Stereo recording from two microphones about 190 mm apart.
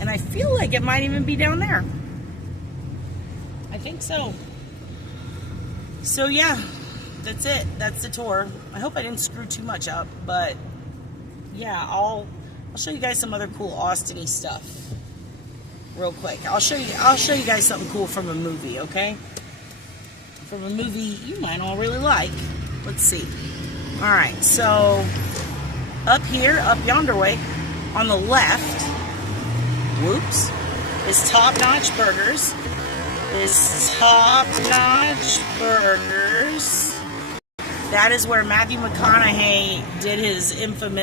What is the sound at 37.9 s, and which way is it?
Speech, 15° left (ahead or behind).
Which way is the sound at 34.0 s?
35° left (ahead or behind).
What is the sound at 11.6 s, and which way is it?
Speech, 25° left (ahead or behind).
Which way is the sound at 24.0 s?
15° left (ahead or behind).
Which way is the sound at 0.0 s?
10° left (ahead or behind).